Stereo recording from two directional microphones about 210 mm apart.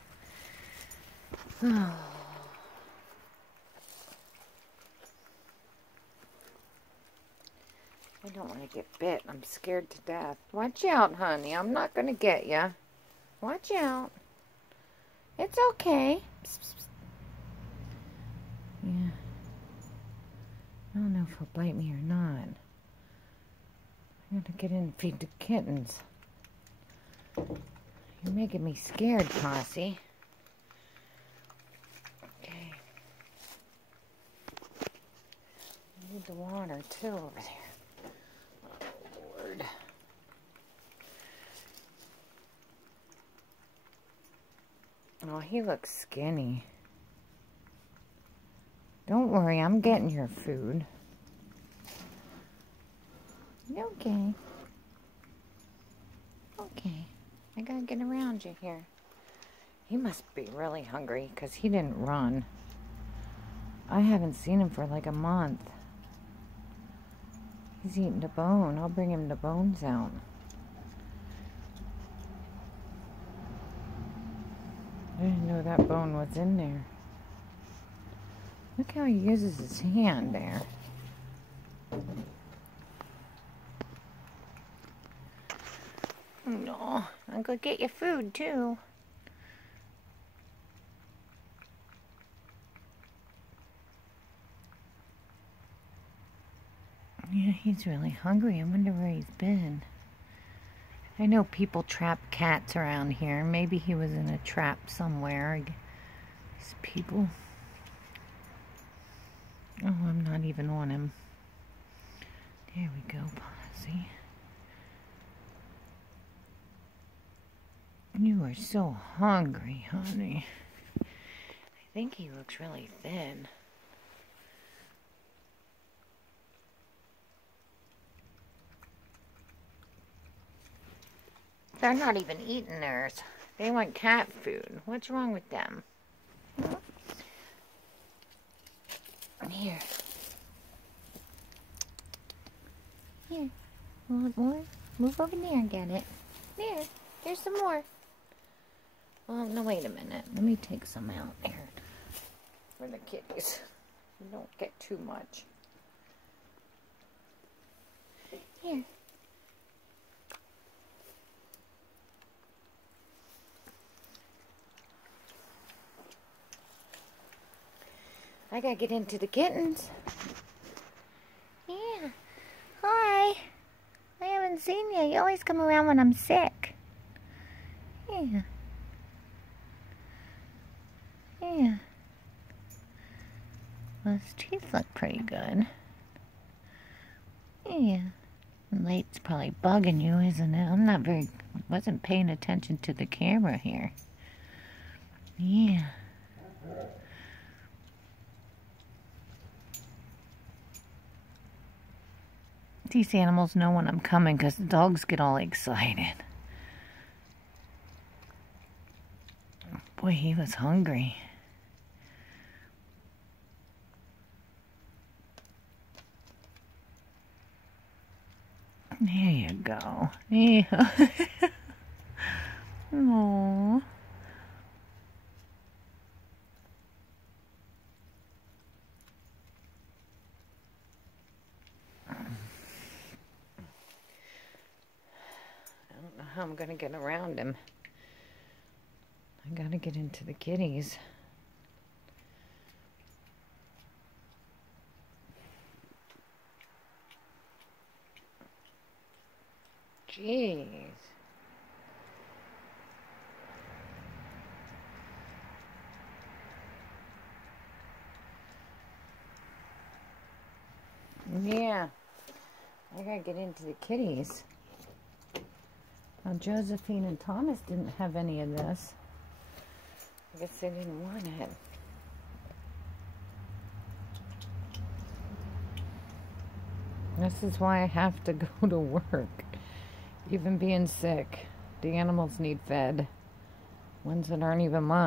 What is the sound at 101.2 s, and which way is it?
Speech, 10° right (ahead or behind).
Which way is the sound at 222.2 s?
5° right (ahead or behind).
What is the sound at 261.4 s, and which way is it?
Speech, 10° left (ahead or behind).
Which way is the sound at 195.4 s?
5° right (ahead or behind).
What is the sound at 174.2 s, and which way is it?
A child's voice, 5° right (ahead or behind).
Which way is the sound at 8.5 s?
5° right (ahead or behind).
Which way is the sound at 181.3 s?
10° right (ahead or behind).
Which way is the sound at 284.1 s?
5° left (ahead or behind).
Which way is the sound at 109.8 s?
5° right (ahead or behind).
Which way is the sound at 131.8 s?
Centre (ahead or behind).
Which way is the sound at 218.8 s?
5° right (ahead or behind).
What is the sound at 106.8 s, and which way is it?
Speech, 10° right (ahead or behind).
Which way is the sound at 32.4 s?
Centre (ahead or behind).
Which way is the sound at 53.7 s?
10° left (ahead or behind).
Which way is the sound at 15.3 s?
10° left (ahead or behind).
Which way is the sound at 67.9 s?
10° left (ahead or behind).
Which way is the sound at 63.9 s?
5° left (ahead or behind).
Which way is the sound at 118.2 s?
Centre (ahead or behind).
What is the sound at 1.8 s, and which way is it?
Speech, 15° left (ahead or behind).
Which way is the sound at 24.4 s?
5° left (ahead or behind).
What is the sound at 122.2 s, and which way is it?
Speech, 5° right (ahead or behind).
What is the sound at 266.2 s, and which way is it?
Speech, 10° left (ahead or behind).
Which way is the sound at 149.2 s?
Centre (ahead or behind).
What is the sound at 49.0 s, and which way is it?
A woman's voice, 5° left (ahead or behind).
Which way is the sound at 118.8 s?
5° right (ahead or behind).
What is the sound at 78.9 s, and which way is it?
Speech, 10° left (ahead or behind).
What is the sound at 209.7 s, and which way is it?
Speech, 5° right (ahead or behind).